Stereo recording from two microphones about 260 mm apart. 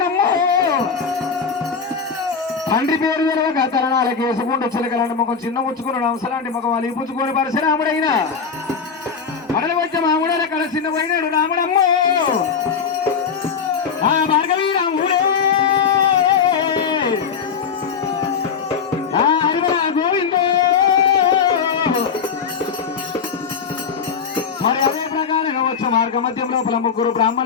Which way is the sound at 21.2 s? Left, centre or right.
Centre.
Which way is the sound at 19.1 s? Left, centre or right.
Centre.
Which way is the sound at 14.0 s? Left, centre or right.
Centre.